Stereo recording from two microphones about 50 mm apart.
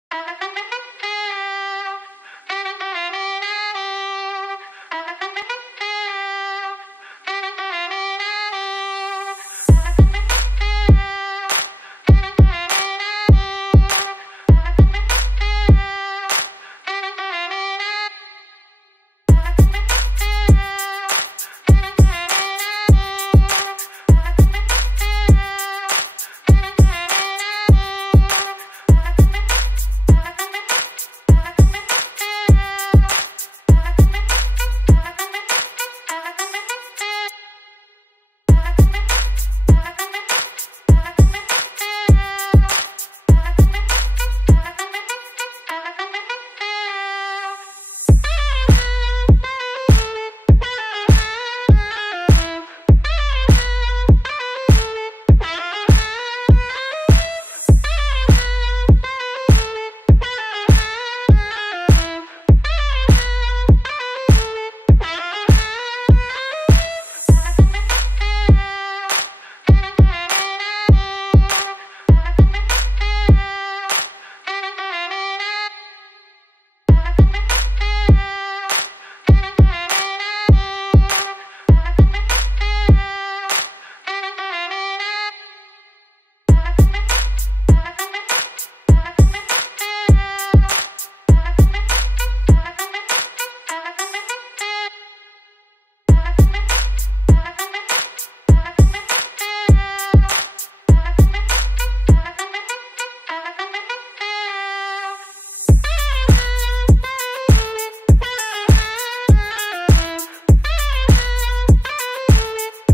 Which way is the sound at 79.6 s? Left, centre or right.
Centre.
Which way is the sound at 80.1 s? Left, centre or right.
Centre.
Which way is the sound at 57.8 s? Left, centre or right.
Centre.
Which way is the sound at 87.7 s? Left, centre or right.
Centre.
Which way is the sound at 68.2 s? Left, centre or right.
Centre.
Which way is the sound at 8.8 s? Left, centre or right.
Left.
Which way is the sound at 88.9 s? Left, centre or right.
Centre.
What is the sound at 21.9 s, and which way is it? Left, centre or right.
Music, right.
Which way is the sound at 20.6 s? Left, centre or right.
Right.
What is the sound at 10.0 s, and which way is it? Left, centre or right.
Music, centre.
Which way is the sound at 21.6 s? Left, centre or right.
Centre.